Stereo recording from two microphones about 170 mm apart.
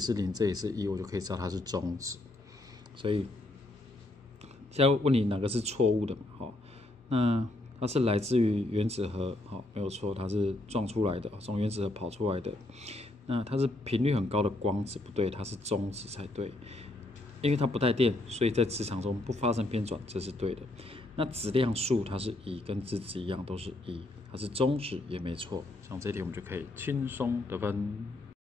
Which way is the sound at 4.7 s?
35° right (ahead or behind).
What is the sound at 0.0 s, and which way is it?
Speech, 20° right (ahead or behind).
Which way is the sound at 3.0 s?
30° right (ahead or behind).